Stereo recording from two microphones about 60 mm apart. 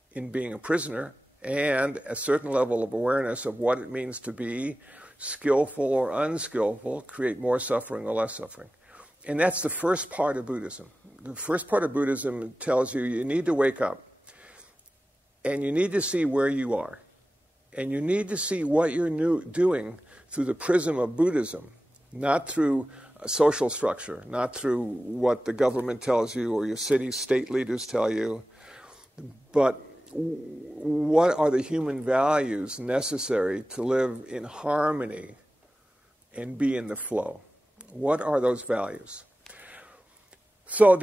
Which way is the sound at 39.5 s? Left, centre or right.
Right.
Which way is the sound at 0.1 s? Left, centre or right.
Right.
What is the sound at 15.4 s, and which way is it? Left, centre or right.
Speech, centre.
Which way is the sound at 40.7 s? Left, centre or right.
Right.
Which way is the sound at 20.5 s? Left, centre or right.
Right.